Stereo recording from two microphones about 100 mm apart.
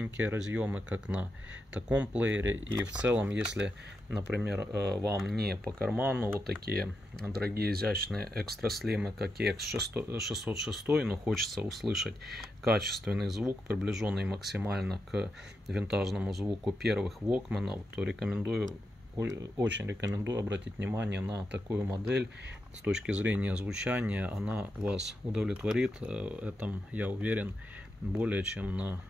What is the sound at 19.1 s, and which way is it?
Speech, 25° right (ahead or behind).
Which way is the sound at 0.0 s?
20° right (ahead or behind).